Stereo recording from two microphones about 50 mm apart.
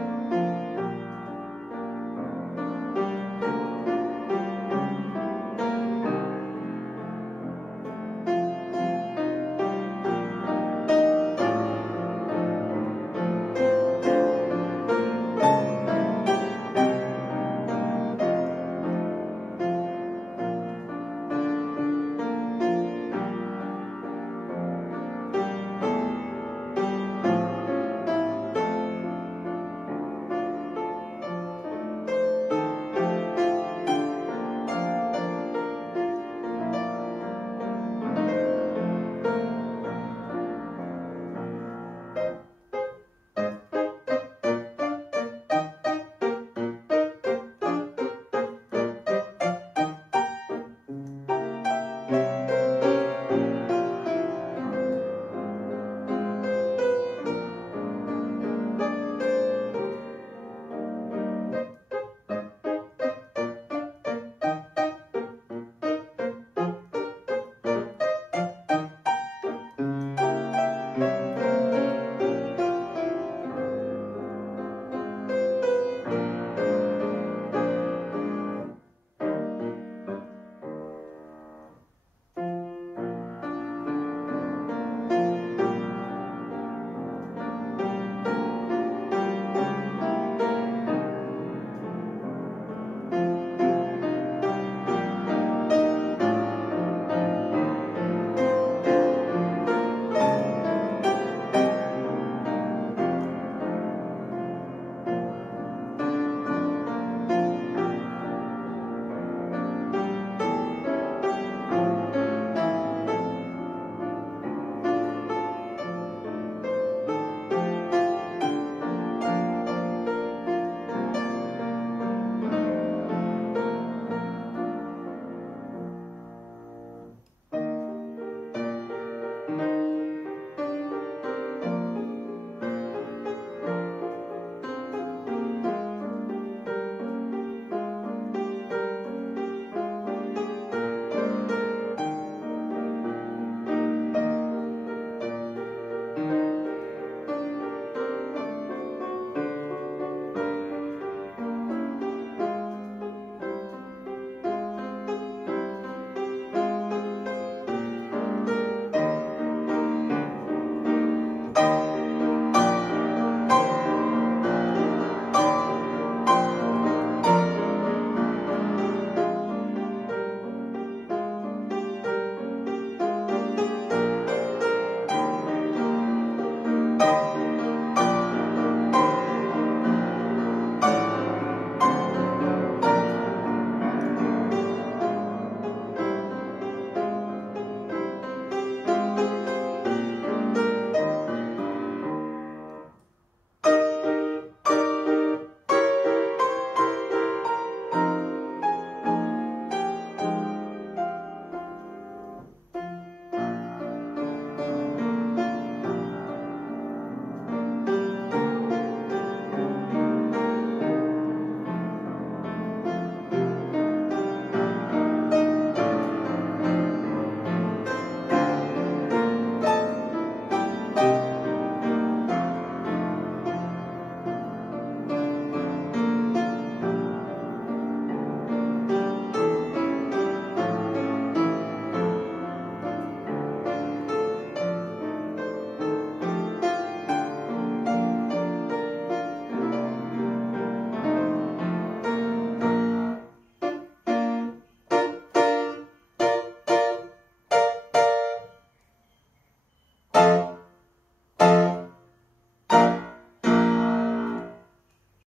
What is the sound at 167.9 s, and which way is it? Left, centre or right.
Music, centre.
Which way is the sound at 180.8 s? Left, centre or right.
Centre.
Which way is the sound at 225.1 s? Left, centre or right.
Centre.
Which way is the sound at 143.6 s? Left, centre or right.
Centre.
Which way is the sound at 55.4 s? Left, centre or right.
Centre.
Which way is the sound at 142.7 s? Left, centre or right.
Centre.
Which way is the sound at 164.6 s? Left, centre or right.
Centre.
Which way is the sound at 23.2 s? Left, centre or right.
Centre.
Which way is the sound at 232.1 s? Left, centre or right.
Centre.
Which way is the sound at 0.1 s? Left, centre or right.
Centre.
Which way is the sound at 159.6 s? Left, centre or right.
Centre.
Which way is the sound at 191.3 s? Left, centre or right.
Left.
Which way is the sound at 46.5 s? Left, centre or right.
Centre.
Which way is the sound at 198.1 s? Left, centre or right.
Centre.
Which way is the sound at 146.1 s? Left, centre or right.
Centre.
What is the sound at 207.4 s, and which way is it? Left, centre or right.
Music, centre.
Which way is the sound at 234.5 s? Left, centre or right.
Centre.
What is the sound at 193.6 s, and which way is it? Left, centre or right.
Music, centre.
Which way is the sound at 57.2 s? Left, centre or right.
Centre.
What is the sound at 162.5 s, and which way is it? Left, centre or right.
Music, centre.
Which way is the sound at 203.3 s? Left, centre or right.
Centre.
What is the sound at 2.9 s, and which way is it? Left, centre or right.
Music, centre.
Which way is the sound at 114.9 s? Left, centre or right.
Centre.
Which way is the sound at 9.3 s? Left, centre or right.
Centre.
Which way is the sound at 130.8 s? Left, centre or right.
Centre.